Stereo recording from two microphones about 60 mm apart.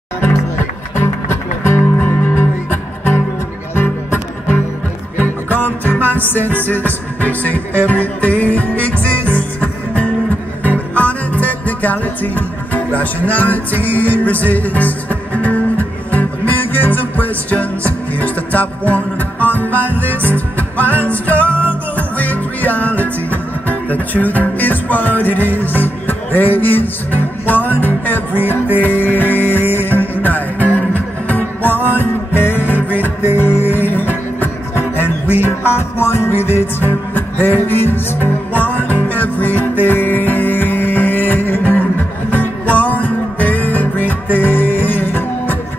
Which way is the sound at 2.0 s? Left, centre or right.
Left.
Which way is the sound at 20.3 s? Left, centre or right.
Left.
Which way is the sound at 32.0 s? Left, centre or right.
Left.